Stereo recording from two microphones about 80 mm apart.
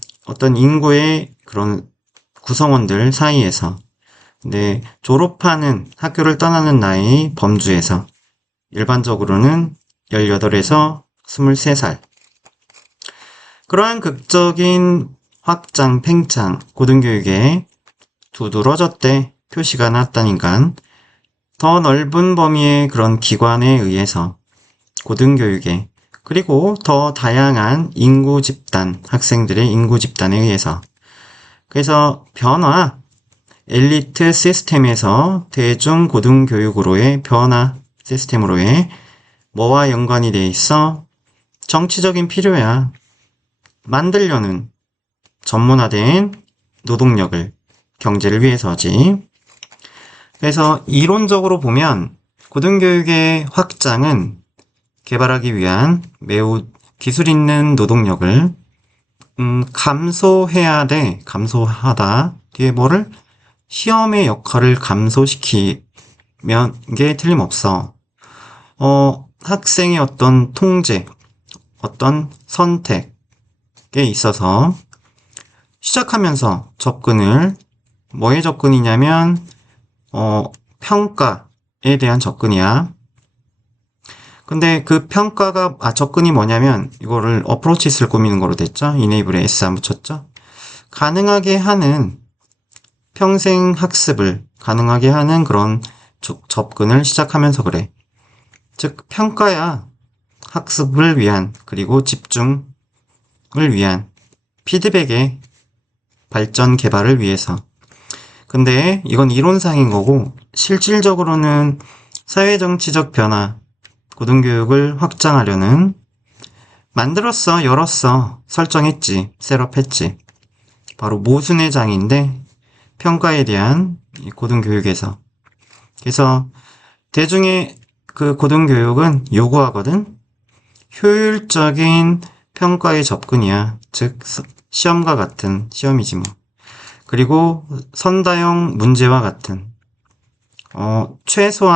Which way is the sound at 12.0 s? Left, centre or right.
Right.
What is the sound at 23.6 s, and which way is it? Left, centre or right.
Speech, centre.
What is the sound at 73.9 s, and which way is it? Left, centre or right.
Speech, centre.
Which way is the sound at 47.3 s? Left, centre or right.
Centre.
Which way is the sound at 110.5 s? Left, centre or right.
Centre.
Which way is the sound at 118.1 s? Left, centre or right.
Centre.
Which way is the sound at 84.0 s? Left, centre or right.
Centre.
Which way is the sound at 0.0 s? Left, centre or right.
Centre.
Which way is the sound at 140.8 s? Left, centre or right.
Centre.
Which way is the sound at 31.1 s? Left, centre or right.
Centre.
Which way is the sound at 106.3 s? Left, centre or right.
Centre.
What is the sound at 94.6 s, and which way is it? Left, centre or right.
Speech, centre.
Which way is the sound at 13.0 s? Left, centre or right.
Centre.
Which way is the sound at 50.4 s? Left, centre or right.
Centre.